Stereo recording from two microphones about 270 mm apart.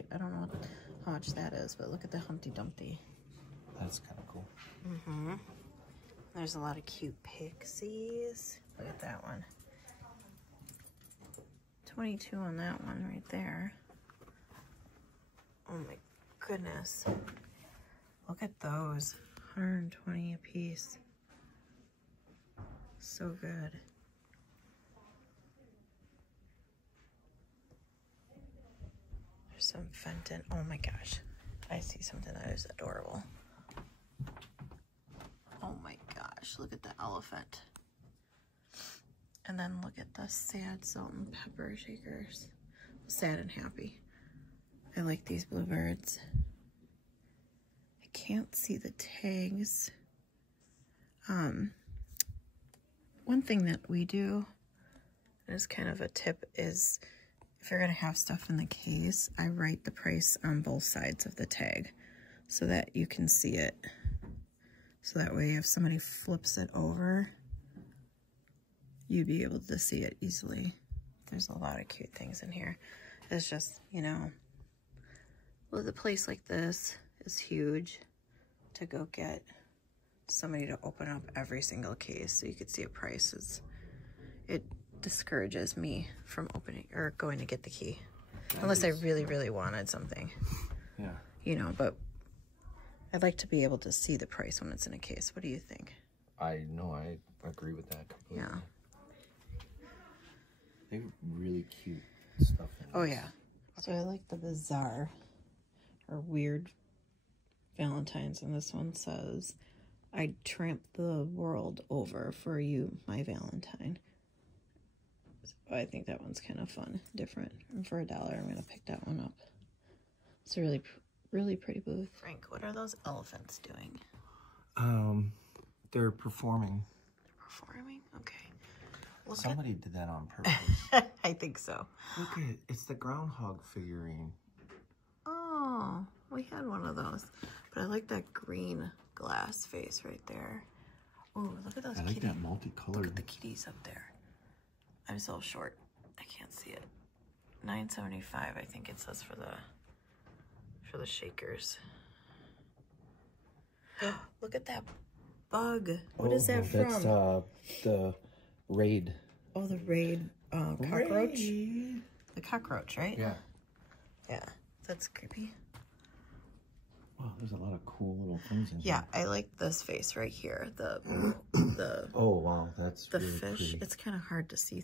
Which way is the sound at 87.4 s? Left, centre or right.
Centre.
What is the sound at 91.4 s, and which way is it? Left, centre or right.
Speech, centre.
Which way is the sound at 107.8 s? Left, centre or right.
Centre.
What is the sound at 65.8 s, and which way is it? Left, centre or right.
Speech, centre.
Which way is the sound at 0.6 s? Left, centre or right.
Centre.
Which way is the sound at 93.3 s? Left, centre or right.
Centre.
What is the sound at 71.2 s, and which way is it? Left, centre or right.
Speech, centre.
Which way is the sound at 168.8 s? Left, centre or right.
Centre.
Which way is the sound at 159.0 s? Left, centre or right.
Centre.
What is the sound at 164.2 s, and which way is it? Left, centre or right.
Speech, centre.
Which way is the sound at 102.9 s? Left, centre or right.
Centre.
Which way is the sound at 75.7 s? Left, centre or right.
Centre.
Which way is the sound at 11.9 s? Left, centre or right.
Centre.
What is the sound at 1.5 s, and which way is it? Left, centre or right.
Speech, centre.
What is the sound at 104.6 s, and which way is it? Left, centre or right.
Speech, centre.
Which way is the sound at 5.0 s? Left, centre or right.
Centre.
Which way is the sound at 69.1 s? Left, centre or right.
Left.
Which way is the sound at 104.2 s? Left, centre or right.
Centre.